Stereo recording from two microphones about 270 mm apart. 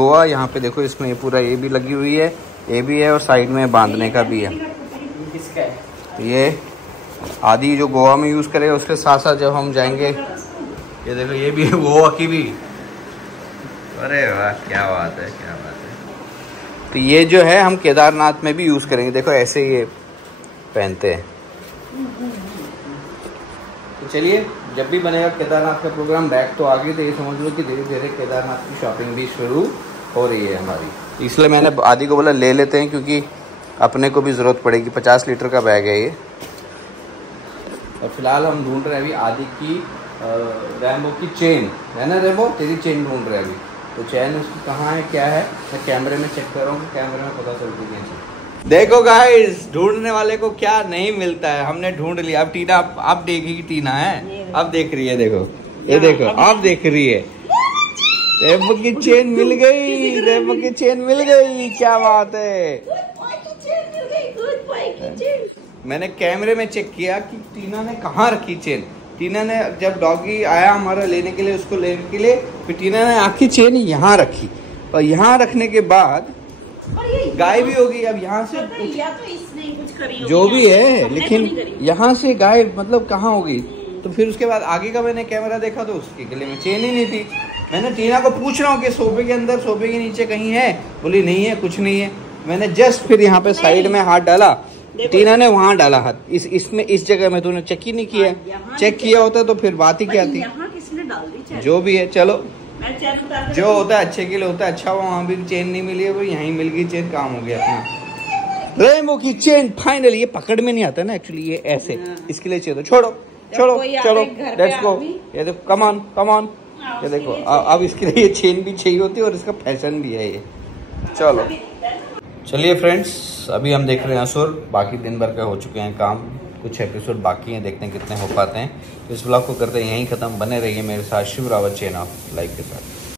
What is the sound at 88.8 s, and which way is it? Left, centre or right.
A man's voice, centre.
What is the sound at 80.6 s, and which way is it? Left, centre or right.
Speech, left.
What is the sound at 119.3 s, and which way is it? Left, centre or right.
A man's voice, centre.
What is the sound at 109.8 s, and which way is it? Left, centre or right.
Speech, left.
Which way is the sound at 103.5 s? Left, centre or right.
Centre.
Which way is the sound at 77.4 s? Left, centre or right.
Centre.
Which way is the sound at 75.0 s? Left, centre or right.
Centre.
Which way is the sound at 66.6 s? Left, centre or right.
Centre.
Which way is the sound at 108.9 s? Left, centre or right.
Left.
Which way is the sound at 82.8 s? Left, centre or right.
Left.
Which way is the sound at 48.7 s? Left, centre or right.
Centre.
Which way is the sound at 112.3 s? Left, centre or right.
Centre.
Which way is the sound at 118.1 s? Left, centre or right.
Left.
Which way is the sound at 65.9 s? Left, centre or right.
Centre.